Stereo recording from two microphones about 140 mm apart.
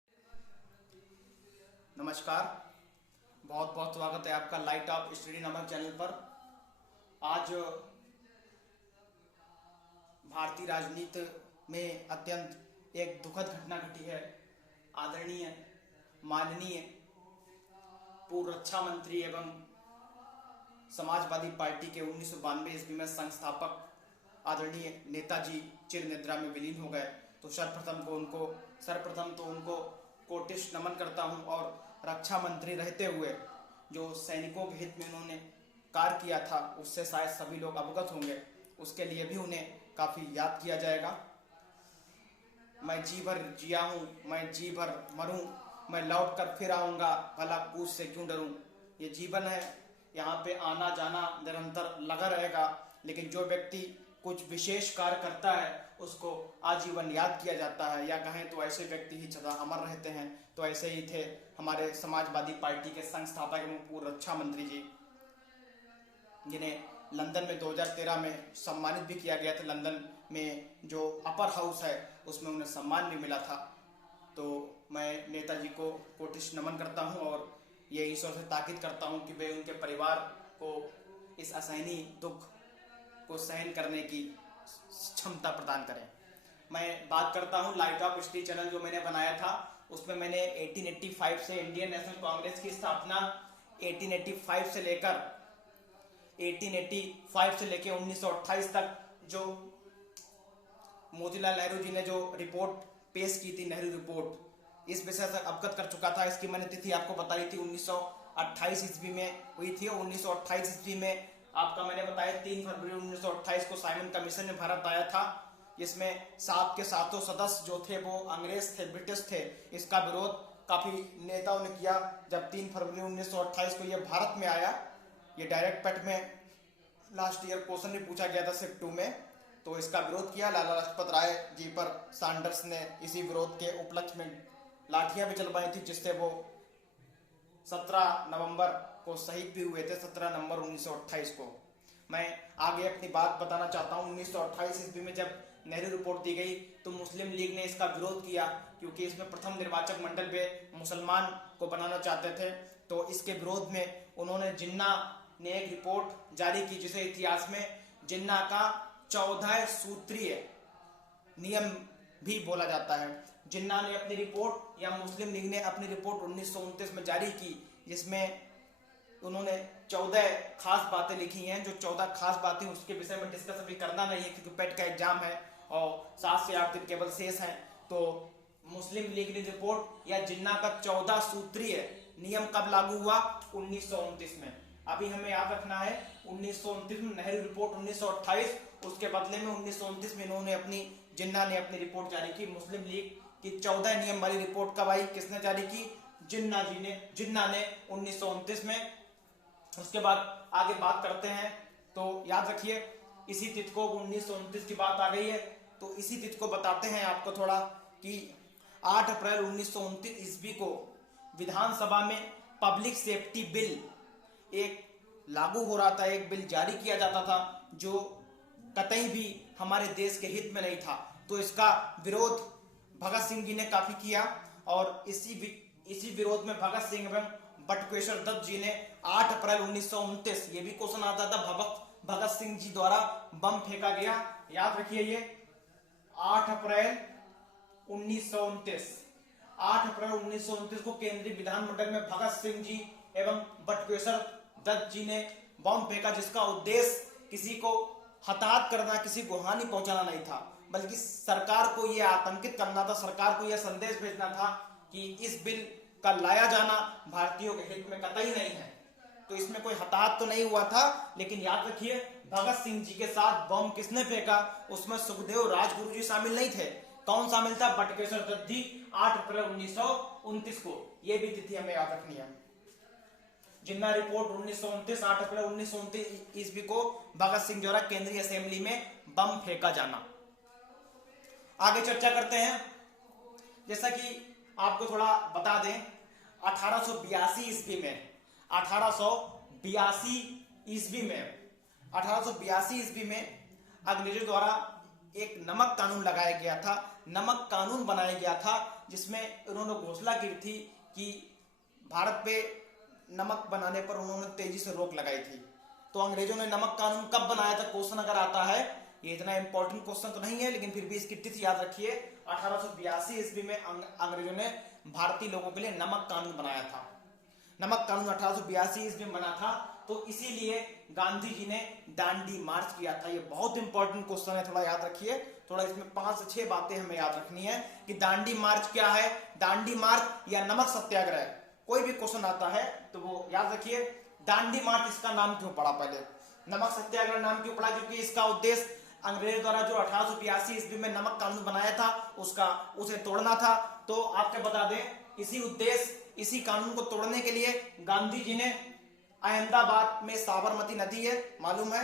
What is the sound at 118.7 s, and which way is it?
Speech, 20° right (ahead or behind).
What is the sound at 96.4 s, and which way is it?
A man's voice, 25° right (ahead or behind).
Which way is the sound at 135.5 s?
25° right (ahead or behind).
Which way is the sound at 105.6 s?
25° right (ahead or behind).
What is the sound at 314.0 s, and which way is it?
Speech, 30° right (ahead or behind).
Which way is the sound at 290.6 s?
20° right (ahead or behind).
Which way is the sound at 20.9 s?
25° right (ahead or behind).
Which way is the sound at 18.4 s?
20° right (ahead or behind).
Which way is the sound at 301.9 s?
20° right (ahead or behind).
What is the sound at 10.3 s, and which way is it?
A man's voice, 15° right (ahead or behind).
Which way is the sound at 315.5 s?
30° right (ahead or behind).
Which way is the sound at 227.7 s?
20° right (ahead or behind).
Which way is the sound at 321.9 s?
20° right (ahead or behind).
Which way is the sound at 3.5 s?
25° right (ahead or behind).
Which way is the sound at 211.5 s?
25° right (ahead or behind).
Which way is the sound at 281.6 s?
20° right (ahead or behind).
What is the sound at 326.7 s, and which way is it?
Speech, 20° right (ahead or behind).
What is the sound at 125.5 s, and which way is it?
Speech, 25° right (ahead or behind).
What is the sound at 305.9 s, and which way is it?
Speech, 25° right (ahead or behind).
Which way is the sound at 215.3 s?
25° right (ahead or behind).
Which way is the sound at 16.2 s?
25° right (ahead or behind).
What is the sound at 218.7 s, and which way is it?
A man's voice, 30° right (ahead or behind).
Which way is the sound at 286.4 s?
20° right (ahead or behind).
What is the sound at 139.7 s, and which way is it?
Speech, 20° right (ahead or behind).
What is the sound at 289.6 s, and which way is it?
Speech, 30° right (ahead or behind).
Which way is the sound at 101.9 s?
20° right (ahead or behind).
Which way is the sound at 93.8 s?
20° right (ahead or behind).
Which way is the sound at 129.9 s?
20° right (ahead or behind).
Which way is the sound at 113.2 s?
25° right (ahead or behind).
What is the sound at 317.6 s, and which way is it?
A man's voice, 30° right (ahead or behind).